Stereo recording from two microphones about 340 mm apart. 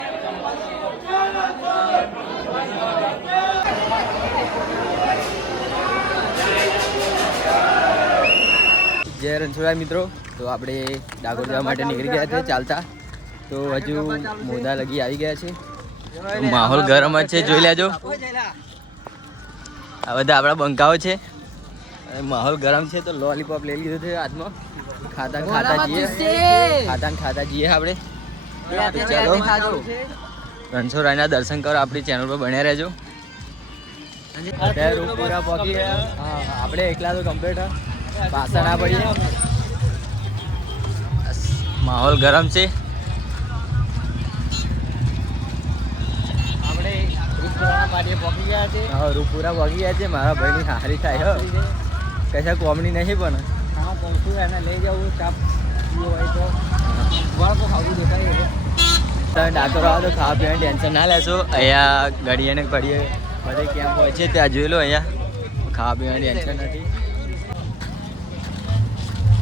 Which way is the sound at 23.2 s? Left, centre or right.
Centre.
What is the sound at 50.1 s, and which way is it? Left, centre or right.
Speech, centre.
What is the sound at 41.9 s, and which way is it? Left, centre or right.
Speech, centre.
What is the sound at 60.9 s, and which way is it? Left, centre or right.
Speech, left.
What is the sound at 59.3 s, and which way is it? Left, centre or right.
Speech, centre.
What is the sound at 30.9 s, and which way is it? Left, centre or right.
Speech, centre.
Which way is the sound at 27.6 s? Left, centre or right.
Left.